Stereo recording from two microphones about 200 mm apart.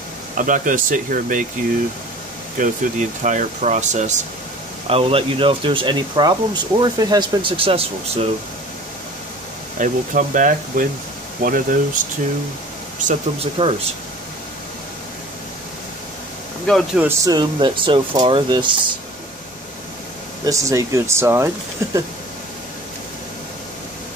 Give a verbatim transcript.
I'm not going to sit here and make you go through the entire process. I will let you know if there's any problems or if it has been successful. So I will come back when one of those two symptoms occurs. I'm going to assume that so far this this is a good sign.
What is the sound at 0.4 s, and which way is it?
Speech, 40° right (ahead or behind).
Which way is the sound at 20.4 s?
15° right (ahead or behind).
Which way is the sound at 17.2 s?
20° right (ahead or behind).